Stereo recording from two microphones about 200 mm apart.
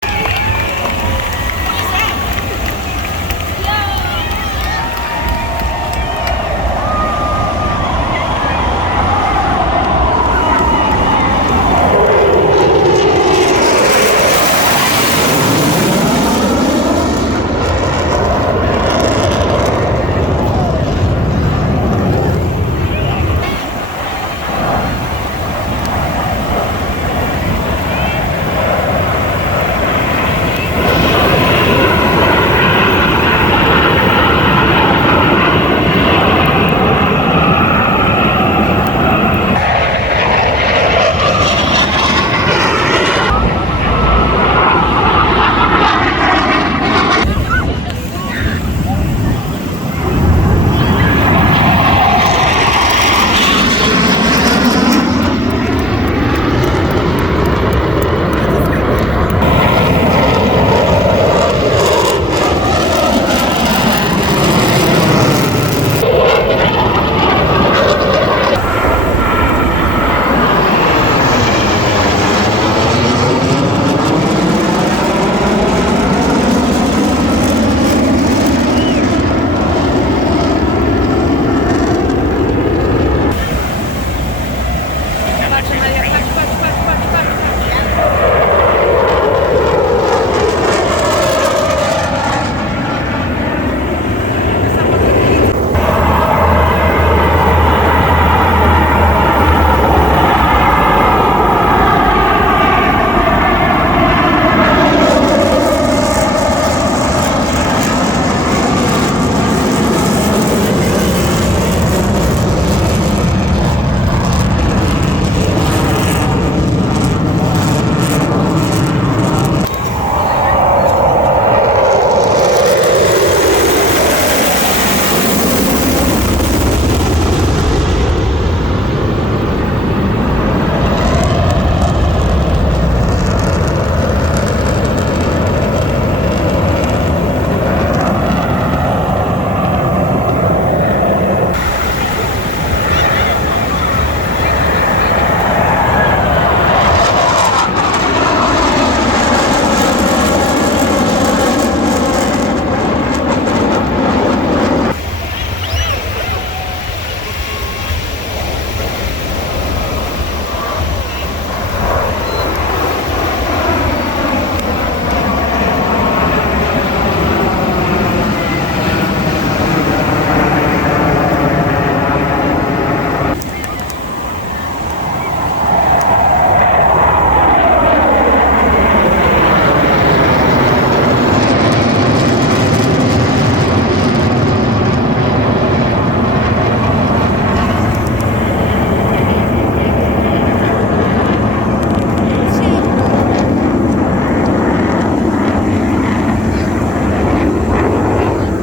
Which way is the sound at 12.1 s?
30° right (ahead or behind).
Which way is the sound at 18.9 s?
10° right (ahead or behind).